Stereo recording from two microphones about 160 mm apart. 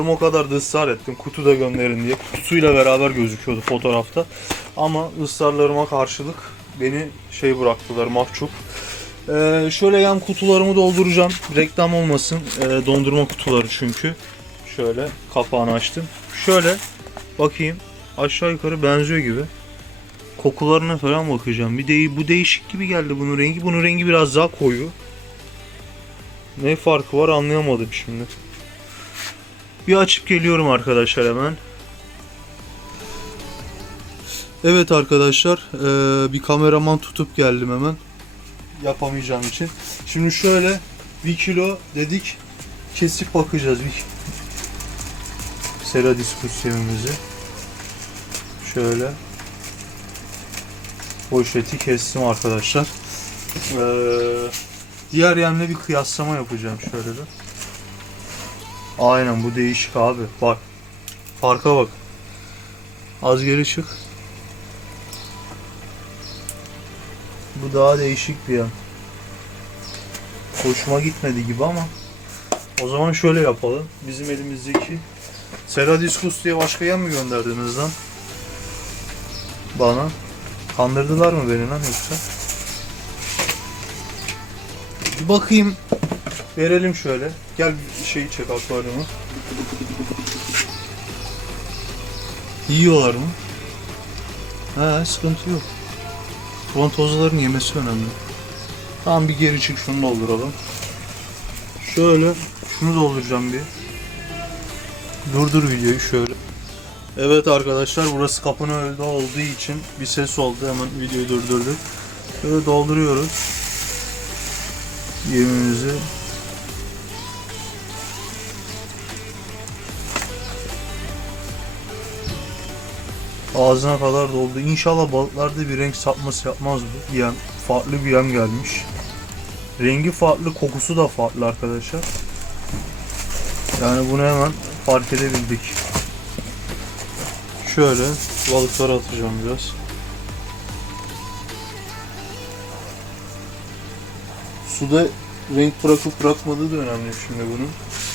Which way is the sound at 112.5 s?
20° right (ahead or behind).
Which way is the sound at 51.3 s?
30° right (ahead or behind).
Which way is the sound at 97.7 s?
20° right (ahead or behind).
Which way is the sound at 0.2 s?
5° right (ahead or behind).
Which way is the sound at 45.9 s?
Centre (ahead or behind).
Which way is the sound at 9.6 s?
40° right (ahead or behind).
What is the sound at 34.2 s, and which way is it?
Speech, 40° right (ahead or behind).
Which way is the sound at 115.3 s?
20° right (ahead or behind).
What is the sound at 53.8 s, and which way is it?
Mantra, 40° right (ahead or behind).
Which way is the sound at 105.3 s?
20° right (ahead or behind).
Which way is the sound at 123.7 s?
20° right (ahead or behind).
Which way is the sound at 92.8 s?
40° right (ahead or behind).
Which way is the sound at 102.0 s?
45° right (ahead or behind).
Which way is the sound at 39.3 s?
30° right (ahead or behind).